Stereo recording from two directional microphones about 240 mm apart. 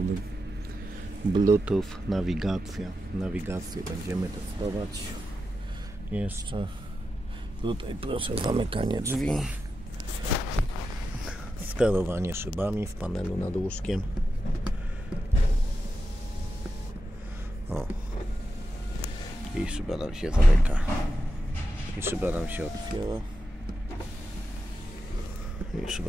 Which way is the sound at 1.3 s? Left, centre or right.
Centre.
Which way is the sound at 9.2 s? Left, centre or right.
Centre.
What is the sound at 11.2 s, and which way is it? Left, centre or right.
Speech, centre.